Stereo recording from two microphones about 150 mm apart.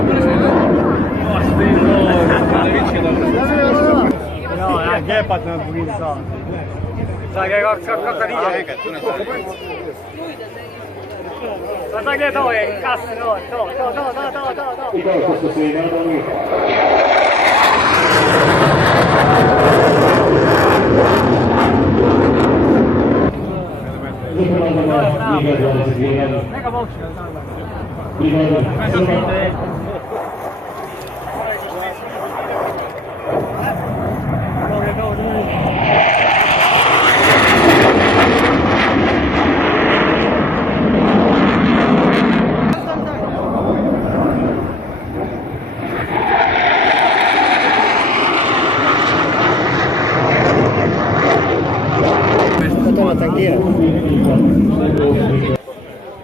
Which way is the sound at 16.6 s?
45° right (ahead or behind).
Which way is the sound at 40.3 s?
15° left (ahead or behind).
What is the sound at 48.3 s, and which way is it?
Vehicle, 50° right (ahead or behind).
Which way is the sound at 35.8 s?
60° left (ahead or behind).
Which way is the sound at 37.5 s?
15° left (ahead or behind).